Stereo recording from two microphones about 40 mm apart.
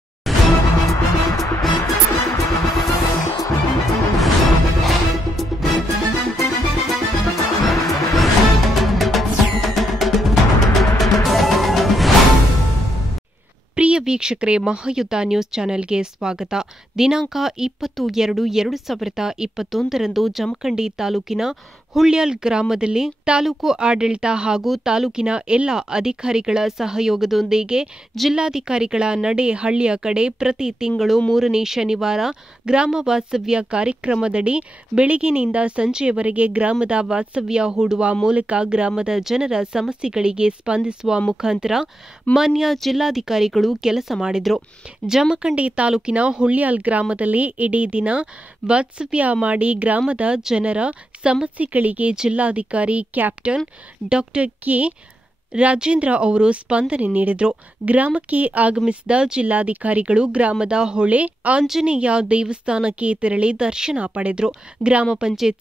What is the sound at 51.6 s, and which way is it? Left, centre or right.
A woman's voice, right.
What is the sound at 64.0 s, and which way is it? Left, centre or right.
A woman's voice, right.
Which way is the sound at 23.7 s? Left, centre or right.
Right.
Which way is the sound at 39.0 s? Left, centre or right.
Centre.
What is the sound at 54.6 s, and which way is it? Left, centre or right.
A woman's voice, right.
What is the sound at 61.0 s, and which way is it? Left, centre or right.
A woman's voice, right.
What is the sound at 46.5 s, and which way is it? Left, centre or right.
A woman's voice, right.